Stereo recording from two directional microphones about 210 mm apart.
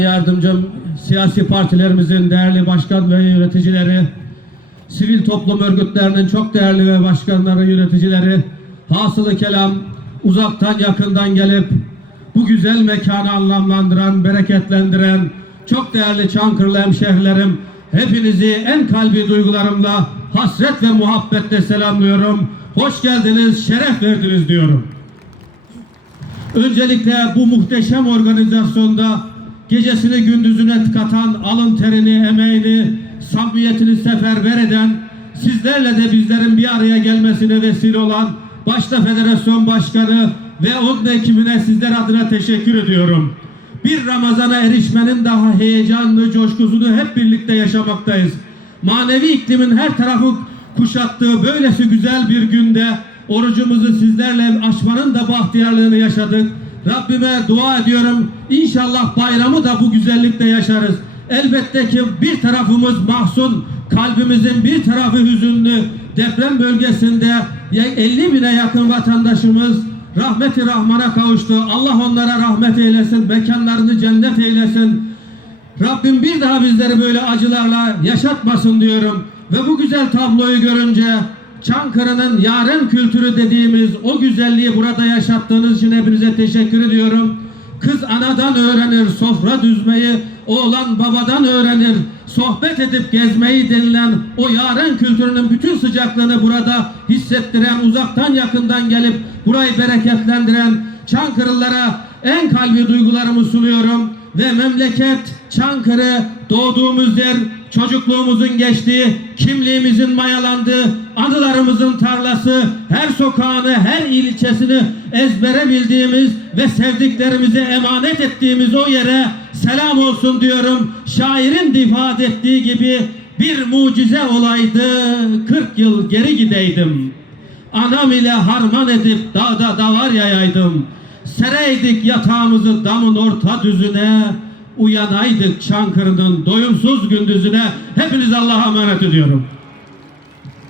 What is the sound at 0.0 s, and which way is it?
A man's voice, 40° left (ahead or behind).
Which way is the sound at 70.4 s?
40° left (ahead or behind).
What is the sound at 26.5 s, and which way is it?
A man's voice, 40° left (ahead or behind).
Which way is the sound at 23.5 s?
40° left (ahead or behind).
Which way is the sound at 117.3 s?
40° left (ahead or behind).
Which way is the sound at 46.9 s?
40° left (ahead or behind).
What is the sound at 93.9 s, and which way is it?
A man's voice, 45° left (ahead or behind).